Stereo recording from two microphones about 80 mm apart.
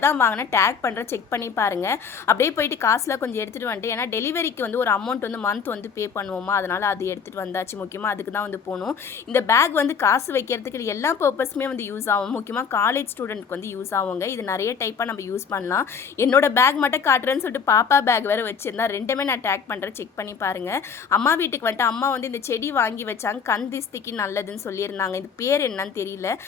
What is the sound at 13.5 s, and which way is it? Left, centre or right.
A woman's voice, left.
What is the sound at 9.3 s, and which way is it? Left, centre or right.
A woman's voice, left.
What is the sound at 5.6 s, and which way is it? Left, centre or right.
A woman's voice, left.